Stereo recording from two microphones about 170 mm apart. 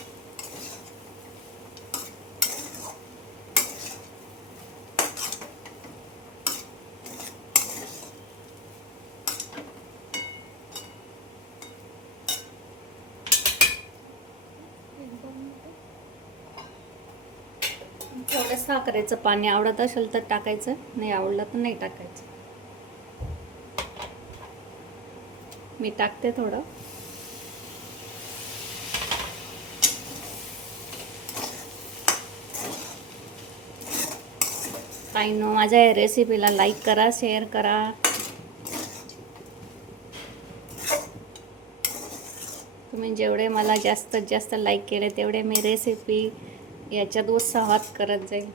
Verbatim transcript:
थोडं साखरेचं पाणी आवडत असेल तर टाकायचं, नाही आवडलं तर नाही टाकायचं. मी टाकते थोडं. ताईंनो, माझ्या या रेसिपीला लाईक करा, शेअर करा. तुम्ही जेवढे मला जास्तीत जास्त लाईक केले तेवढे मी रेसिपी याच्यात उत्साहात करत जाईल.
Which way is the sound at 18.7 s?
60° right (ahead or behind).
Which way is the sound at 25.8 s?
60° right (ahead or behind).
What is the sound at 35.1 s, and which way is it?
A woman's voice, 60° right (ahead or behind).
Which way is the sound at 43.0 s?
55° right (ahead or behind).